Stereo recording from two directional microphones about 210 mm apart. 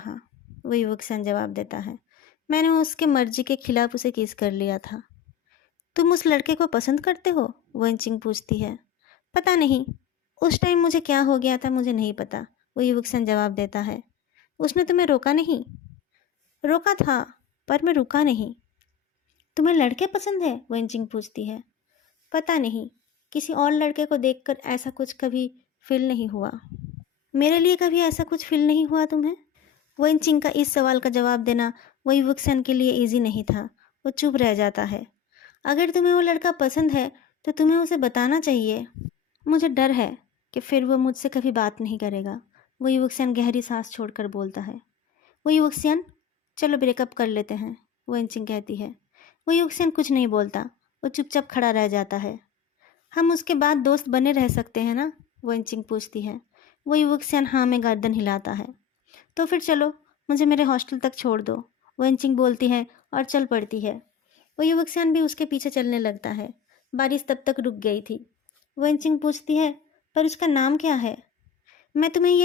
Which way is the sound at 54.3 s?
45° left (ahead or behind).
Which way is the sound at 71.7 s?
40° left (ahead or behind).